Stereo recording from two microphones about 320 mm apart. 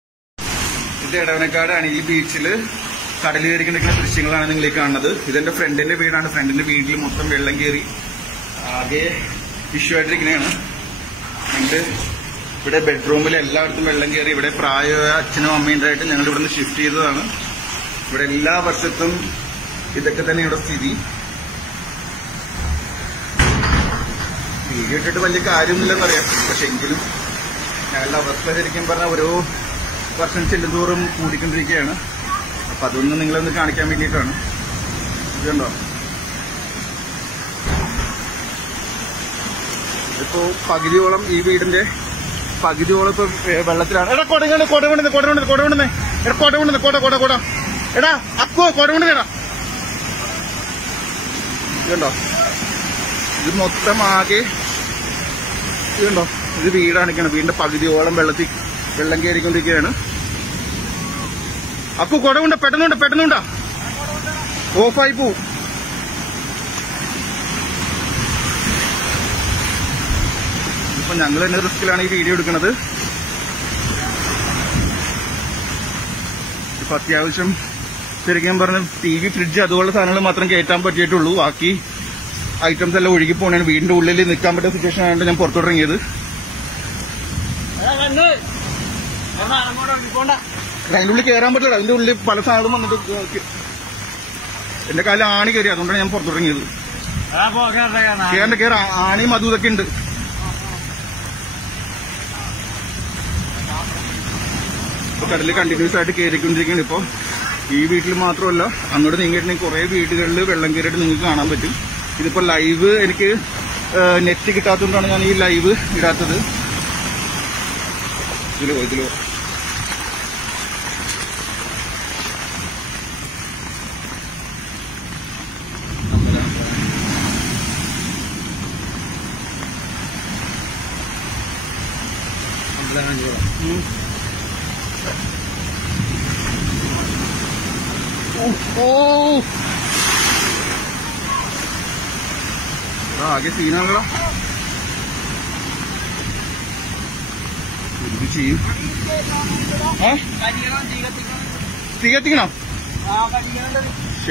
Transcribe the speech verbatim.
ഇത് എടവനക്കാടാണ്. ഈ ബീച്ചില് കടൽ കയറി കിടക്കുന്ന ദൃശ്യങ്ങളാണ് നിങ്ങൾ ഈ കാണുന്നത്. ഇതെന്റെ ഫ്രണ്ടിന്റെ വീടാണ്. ഫ്രണ്ടിന്റെ വീട്ടിൽ മൊത്തം വെള്ളം കയറി ആകെ ഇഷ്യൂ ആയിട്ടിരിക്കുന്നതാണ്. ഞങ്ങള് ഇവിടെ ബെഡ്റൂമിൽ എല്ലായിടത്തും വെള്ളം കയറി. ഇവിടെ പ്രായമായ അച്ഛനും അമ്മയും ഉണ്ടായിട്ട് ഞങ്ങൾ ഇവിടെ നിന്ന് ഷിഫ്റ്റ് ചെയ്തതാണ്. ഇവിടെ എല്ലാ വർഷത്തും ഇതൊക്കെ തന്നെ ഇവിടെ സ്ഥിതി. വീഡിയോ ഇട്ടിട്ട് വലിയ കാര്യമൊന്നുമില്ലെന്ന് പറയാം. പക്ഷെ എങ്കിലും ഞങ്ങളുടെ അവസ്ഥ ശരിക്കും പറഞ്ഞാൽ ഓരോ വർഷം ചെല്ലുന്തോറും കൂടിക്കൊണ്ടിരിക്കുകയാണ്. അപ്പൊ അതൊന്നും നിങ്ങളൊന്ന് കാണിക്കാൻ വേണ്ടിയിട്ടാണ്. ഇതുണ്ടോ, ഇപ്പോ പകുതിയോളം ഈ വീടിന്റെ പകുതിയോളം ഇപ്പൊ വെള്ളത്തിലാണ്. എടാ കൊടകൊണ്ട് കൊടകൊണ്ടുന്നേ കൊടകൊണ്ടുന്നേ കൊടകൊണ്ടുന്നേ എടാ കൊടകൊണ്ടുന്നേ കൊട കൊട കൊട എടാ അക്കോ കൊടകൊണ്ടുന്നേടാ. ഇതുണ്ടോ, ഇത് മൊത്തം ആകെ ഇതുണ്ടോ, ഇത് വീടാണിക്കണം. വീടിന്റെ പകുതിയോളം വെള്ളത്തിൽ വെള്ളം കയറിക്കൊണ്ടിരിക്കുകയാണ്. അക്കു കൊടവുണ്ട, പെട്ടെന്നുണ്ട പെട്ടെന്നുണ്ട ഓഫായി പോവും. ഇപ്പൊ ഞങ്ങൾ തന്നെ റിസ്കിലാണ് ഈ വീഡിയോ എടുക്കുന്നത്. ഇപ്പൊ അത്യാവശ്യം ശരിക്കും പറഞ്ഞ ടി വി, ഫ്രിഡ്ജ് അതുപോലുള്ള സാധനങ്ങൾ മാത്രം കയറ്റാൻ പറ്റിയിട്ടുള്ളൂ. ബാക്കി ഐറ്റംസ് എല്ലാം ഒഴുകി പോകണേ. വീടിന്റെ ഉള്ളിൽ നിൽക്കാൻ പറ്റുന്ന സിറ്റുവേഷൻ ആയതുകൊണ്ട് ഞാൻ പുറത്തോട്ടിറങ്ങിയത്. അതിന്റെ ഉള്ളിൽ കയറാൻ പറ്റില്ല. അതിന്റെ ഉള്ളിൽ പല സാധനങ്ങളും വന്നിട്ട് എന്റെ കാലിൽ ആണി കയറി. അതുകൊണ്ടാണ് ഞാൻ പുറത്തോട്ടിറങ്ങിയത്. കയറണ്ട കയറ ആണിയും അതും ഇതൊക്കെ ഉണ്ട്. ഇപ്പൊ കടലിൽ കണ്ടിന്യൂസ് ആയിട്ട് കയറിക്കൊണ്ടിരിക്കുകയാണ്. ഇപ്പൊ ഈ വീട്ടിൽ മാത്രമല്ല, അങ്ങോട്ട് നീങ്ങിയിട്ടുണ്ടെങ്കിൽ കുറെ വീടുകളിൽ വെള്ളം കയറിയിട്ട് നിങ്ങൾക്ക് കാണാൻ പറ്റും. ഇതിപ്പോ ലൈവ് എനിക്ക് നെറ്റ് കിട്ടാത്തതുകൊണ്ടാണ് ഞാൻ ഈ ലൈവ് ഇടാത്തത്. ഇതിലോ ഇതിലോ ഓ ആകെ സീനാണല്ലോ. എന്ത് ചെയ്യും? തീ കത്തിക്കണോ?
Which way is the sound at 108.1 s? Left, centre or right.
Centre.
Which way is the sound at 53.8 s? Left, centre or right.
Centre.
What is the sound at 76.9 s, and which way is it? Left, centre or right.
Speech, centre.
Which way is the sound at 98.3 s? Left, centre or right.
Centre.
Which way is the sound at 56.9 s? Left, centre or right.
Centre.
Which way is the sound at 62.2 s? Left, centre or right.
Centre.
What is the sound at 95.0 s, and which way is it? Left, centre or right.
Speech, centre.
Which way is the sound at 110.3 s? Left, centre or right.
Centre.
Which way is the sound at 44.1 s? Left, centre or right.
Centre.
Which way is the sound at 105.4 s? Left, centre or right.
Centre.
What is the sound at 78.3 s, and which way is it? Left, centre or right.
Speech, centre.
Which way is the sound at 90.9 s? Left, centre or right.
Left.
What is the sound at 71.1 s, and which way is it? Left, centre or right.
Speech, centre.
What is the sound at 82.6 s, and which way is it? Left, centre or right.
Speech, centre.